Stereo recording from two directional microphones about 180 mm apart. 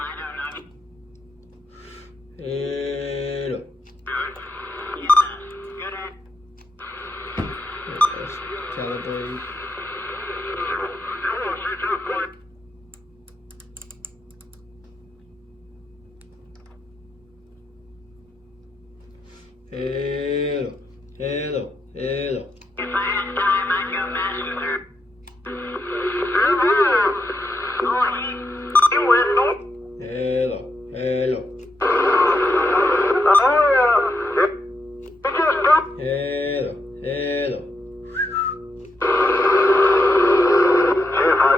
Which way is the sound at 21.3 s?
40° left (ahead or behind).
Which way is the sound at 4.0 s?
10° left (ahead or behind).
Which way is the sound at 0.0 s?
10° left (ahead or behind).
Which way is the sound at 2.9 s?
35° left (ahead or behind).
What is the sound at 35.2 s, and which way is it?
Music, 10° left (ahead or behind).